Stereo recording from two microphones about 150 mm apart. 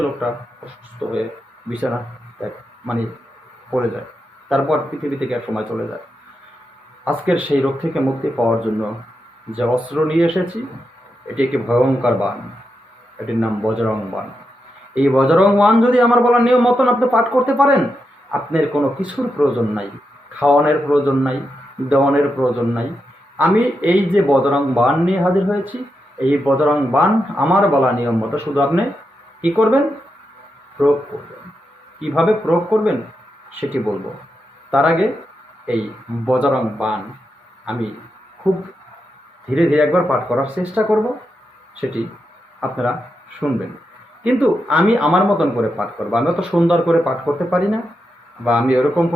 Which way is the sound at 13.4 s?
10° right (ahead or behind).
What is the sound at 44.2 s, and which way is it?
A man's voice, 10° right (ahead or behind).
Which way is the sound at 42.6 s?
5° right (ahead or behind).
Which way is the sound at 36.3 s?
5° right (ahead or behind).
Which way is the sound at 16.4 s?
5° right (ahead or behind).